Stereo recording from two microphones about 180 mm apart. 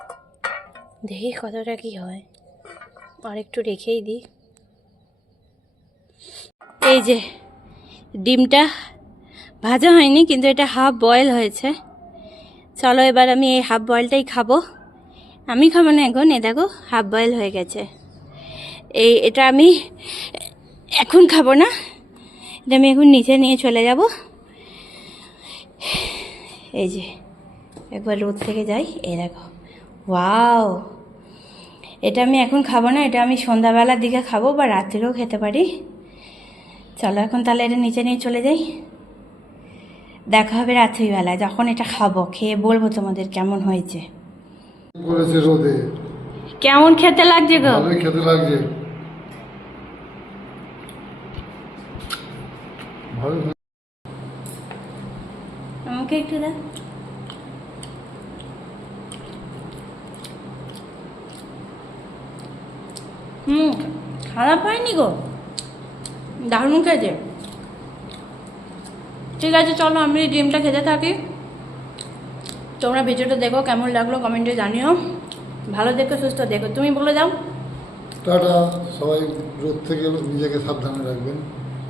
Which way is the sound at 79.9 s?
15° left (ahead or behind).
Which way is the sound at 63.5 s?
Centre (ahead or behind).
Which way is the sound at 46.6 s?
10° left (ahead or behind).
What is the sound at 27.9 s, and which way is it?
A woman's voice, centre (ahead or behind).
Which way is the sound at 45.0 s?
20° right (ahead or behind).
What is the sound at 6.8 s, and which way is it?
A woman's voice, 5° right (ahead or behind).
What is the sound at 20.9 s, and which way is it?
A woman's voice, centre (ahead or behind).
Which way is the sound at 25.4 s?
Centre (ahead or behind).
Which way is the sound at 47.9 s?
5° right (ahead or behind).